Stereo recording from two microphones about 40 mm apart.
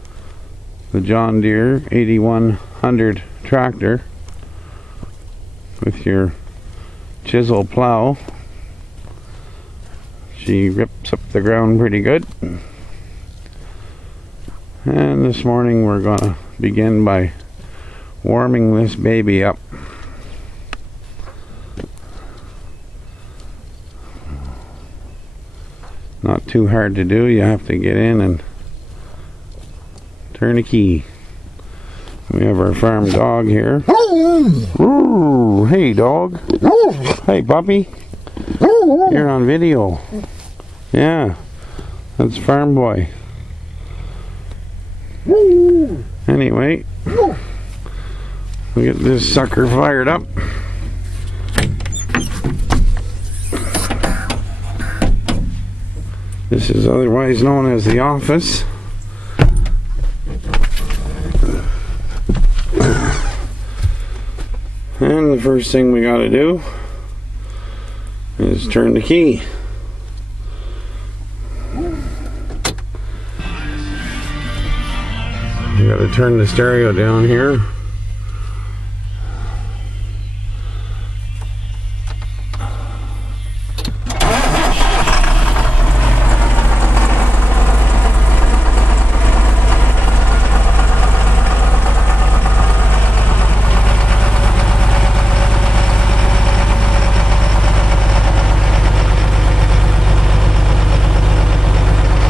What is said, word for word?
the John Deere eighty-one hundred tractor with your chisel plow. She rips up the ground pretty good. And this morning we're gonna begin by warming this baby up. Not too hard to do. You have to get in and turn a key. We have our farm dog here. Ooh, hey dog. Hey puppy. You're on video. Yeah, that's Farm Boy. Anyway, we get this sucker fired up. This is otherwise known as the office. And the first thing we gotta do is turn the key. You gotta turn the stereo down here.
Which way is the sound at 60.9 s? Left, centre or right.
Centre.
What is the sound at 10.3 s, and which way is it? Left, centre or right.
Speech, left.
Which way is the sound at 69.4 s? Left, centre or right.
Right.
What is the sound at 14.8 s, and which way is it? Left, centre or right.
Speech, left.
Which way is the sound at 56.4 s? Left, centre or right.
Left.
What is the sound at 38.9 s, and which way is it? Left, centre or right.
Speech, centre.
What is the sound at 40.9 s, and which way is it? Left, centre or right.
Speech, left.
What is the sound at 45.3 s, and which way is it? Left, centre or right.
Speech, left.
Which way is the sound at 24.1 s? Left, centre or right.
Left.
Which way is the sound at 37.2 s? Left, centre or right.
Left.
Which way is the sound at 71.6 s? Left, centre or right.
Centre.